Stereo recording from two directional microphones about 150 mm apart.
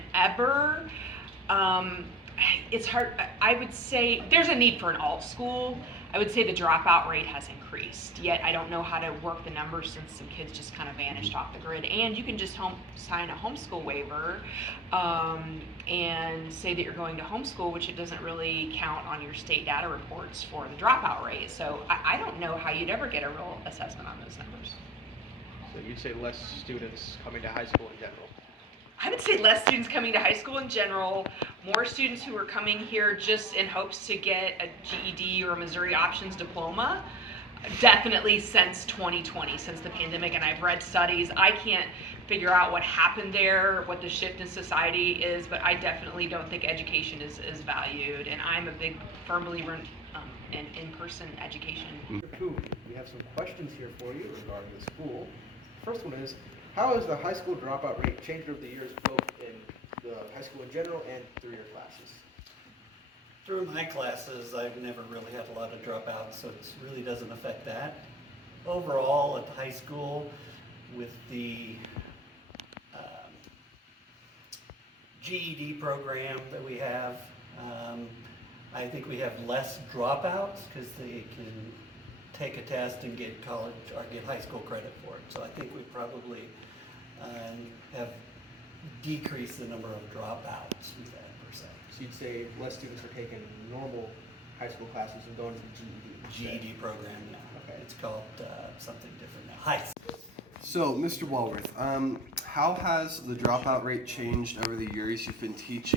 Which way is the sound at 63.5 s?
35° right (ahead or behind).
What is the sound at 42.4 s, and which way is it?
Speech, 15° right (ahead or behind).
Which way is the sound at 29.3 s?
20° right (ahead or behind).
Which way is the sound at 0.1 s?
15° right (ahead or behind).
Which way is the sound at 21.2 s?
20° right (ahead or behind).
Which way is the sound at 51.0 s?
10° right (ahead or behind).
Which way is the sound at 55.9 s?
50° right (ahead or behind).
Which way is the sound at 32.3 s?
10° right (ahead or behind).